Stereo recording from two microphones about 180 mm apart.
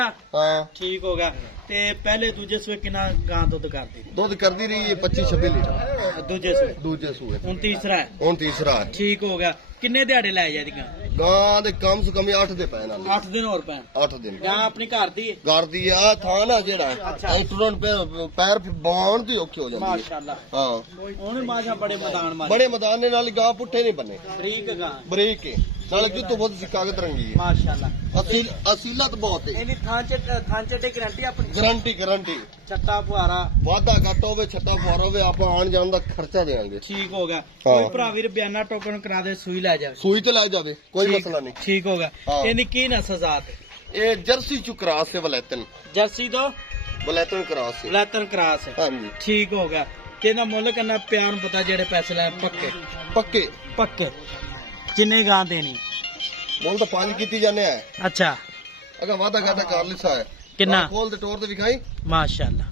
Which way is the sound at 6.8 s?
70° right (ahead or behind).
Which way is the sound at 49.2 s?
65° right (ahead or behind).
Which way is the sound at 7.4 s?
45° right (ahead or behind).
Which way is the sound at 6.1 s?
50° right (ahead or behind).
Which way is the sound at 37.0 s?
35° right (ahead or behind).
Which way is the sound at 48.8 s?
30° right (ahead or behind).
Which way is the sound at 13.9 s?
55° right (ahead or behind).